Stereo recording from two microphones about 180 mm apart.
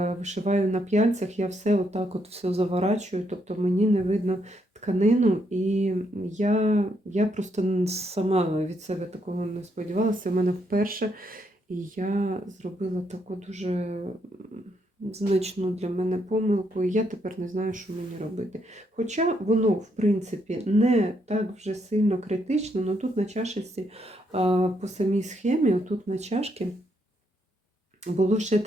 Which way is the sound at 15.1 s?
35° right (ahead or behind).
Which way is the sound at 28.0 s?
40° right (ahead or behind).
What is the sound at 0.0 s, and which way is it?
Speech, 40° right (ahead or behind).